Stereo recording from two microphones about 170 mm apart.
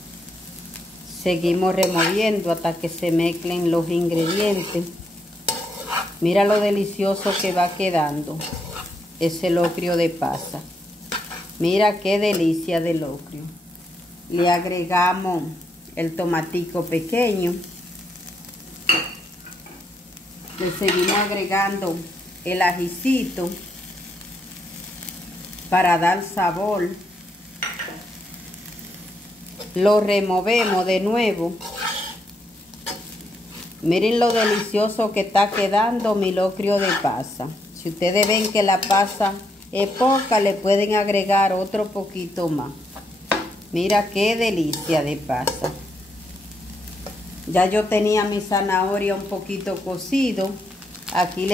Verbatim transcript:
Seguimos removiendo hasta que se mezclen los ingredientes. Mira lo delicioso que va quedando ese locrio de pasa. Mira qué delicia de locrio. Le agregamos el tomatico pequeño. Le seguimos agregando el ajicito para dar sabor. Lo removemos de nuevo. Miren lo delicioso que está quedando mi locrio de pasa. Si ustedes ven que la pasa es poca, le pueden agregar otro poquito más. Mira qué delicia de pasa. Ya yo tenía mi zanahoria un poquito cocido. Aquí le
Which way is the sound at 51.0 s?
Centre (ahead or behind).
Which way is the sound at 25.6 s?
10° left (ahead or behind).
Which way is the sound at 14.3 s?
25° left (ahead or behind).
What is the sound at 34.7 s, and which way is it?
Stir, 10° left (ahead or behind).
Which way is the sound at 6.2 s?
Centre (ahead or behind).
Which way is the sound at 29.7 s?
Centre (ahead or behind).